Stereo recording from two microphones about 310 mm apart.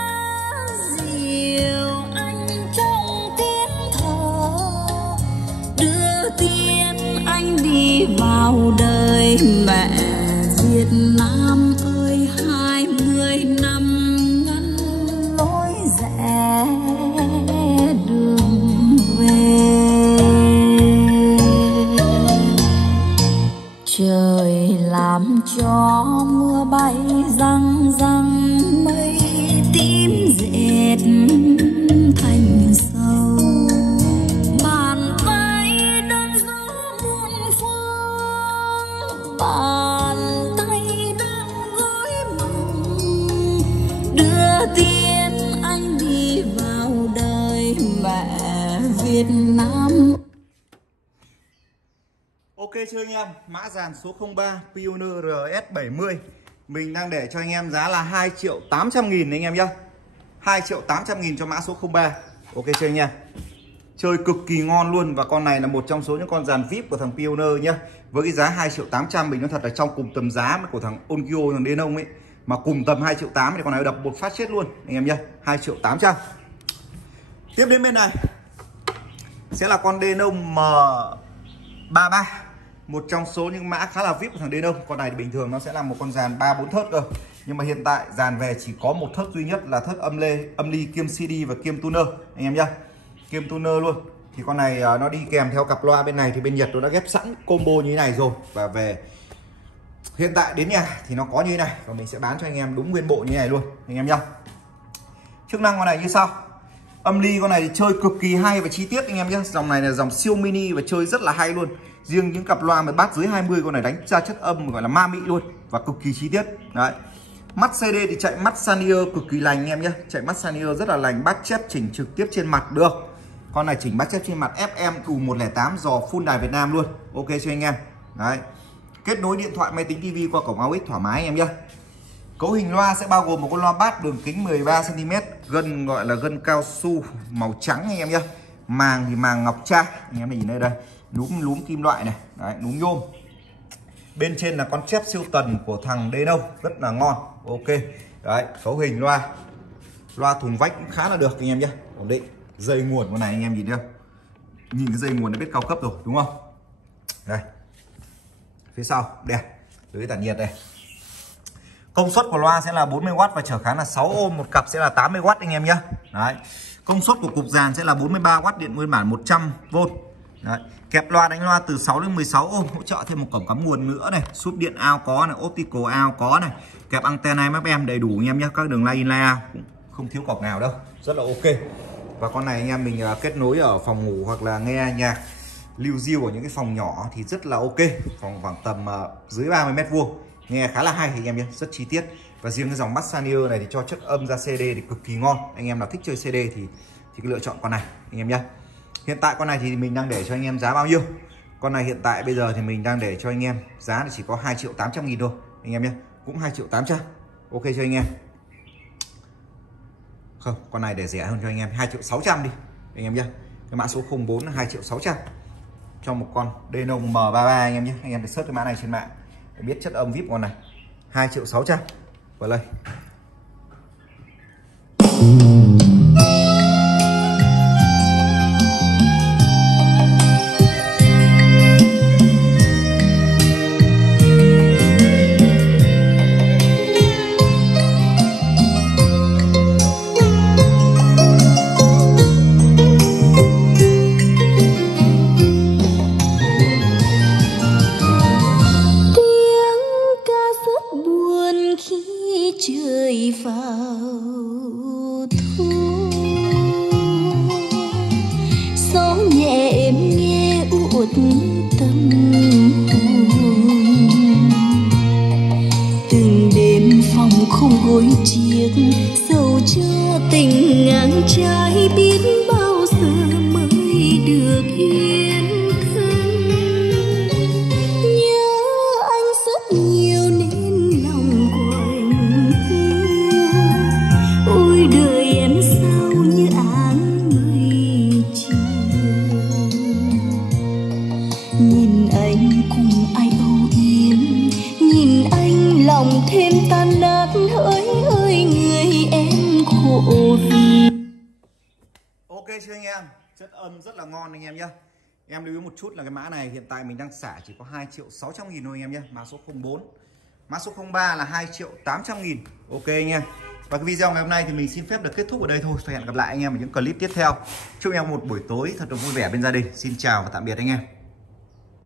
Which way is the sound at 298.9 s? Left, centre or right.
Centre.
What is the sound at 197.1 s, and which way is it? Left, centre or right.
A man's voice, centre.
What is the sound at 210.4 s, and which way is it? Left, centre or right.
A man's voice, centre.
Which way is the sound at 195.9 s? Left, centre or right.
Right.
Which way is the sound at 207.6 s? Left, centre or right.
Centre.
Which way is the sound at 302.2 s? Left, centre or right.
Centre.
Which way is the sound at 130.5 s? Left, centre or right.
Centre.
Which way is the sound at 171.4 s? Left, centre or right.
Centre.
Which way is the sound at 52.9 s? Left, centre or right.
Centre.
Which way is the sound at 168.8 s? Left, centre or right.
Centre.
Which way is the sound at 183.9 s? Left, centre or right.
Centre.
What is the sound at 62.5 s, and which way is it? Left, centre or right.
Speech, right.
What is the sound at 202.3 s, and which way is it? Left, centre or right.
A man's voice, centre.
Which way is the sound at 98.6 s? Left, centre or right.
Centre.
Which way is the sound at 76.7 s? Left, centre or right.
Centre.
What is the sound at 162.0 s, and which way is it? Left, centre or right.
A man's voice, centre.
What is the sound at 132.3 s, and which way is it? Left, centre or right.
A man's voice, centre.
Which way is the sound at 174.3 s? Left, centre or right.
Centre.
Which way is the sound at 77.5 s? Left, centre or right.
Centre.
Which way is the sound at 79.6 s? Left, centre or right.
Centre.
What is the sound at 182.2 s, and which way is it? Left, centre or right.
A man's voice, centre.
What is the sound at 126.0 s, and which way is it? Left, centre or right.
A man's voice, centre.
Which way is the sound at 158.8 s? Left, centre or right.
Centre.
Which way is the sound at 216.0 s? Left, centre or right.
Centre.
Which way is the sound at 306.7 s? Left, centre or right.
Centre.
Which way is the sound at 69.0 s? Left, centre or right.
Centre.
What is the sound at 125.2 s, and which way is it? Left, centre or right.
A man's voice, centre.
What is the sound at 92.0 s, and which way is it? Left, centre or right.
A man's voice, centre.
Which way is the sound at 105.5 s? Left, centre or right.
Centre.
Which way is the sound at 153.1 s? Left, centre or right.
Centre.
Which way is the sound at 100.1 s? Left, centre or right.
Centre.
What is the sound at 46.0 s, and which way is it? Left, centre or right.
Music, centre.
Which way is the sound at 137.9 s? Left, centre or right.
Centre.